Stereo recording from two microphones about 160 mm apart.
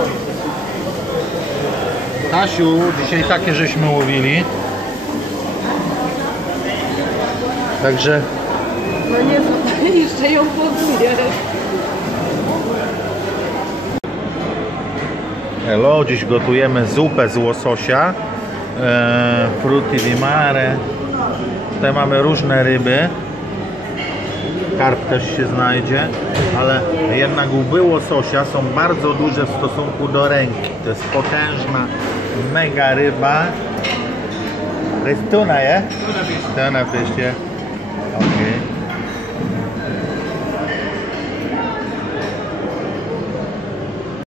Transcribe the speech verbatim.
Stasiu, dzisiaj takie żeśmy łowili. Także... No nie, jeszcze ją podnieść. Hello, dziś gotujemy zupę z łososia. E, frutti di mare. Tutaj mamy różne ryby. Karp też się znajdzie, ale jednak łby łososia są bardzo duże w stosunku do ręki. To jest potężna, mega ryba. To jest tuna, je? Tuna fish. Tuna fish, je? Okay.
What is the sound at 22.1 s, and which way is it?
Speech, 15° left (ahead or behind).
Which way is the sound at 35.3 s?
15° left (ahead or behind).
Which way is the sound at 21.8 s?
10° left (ahead or behind).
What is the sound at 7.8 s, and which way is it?
Speech, 5° right (ahead or behind).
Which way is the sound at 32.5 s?
15° left (ahead or behind).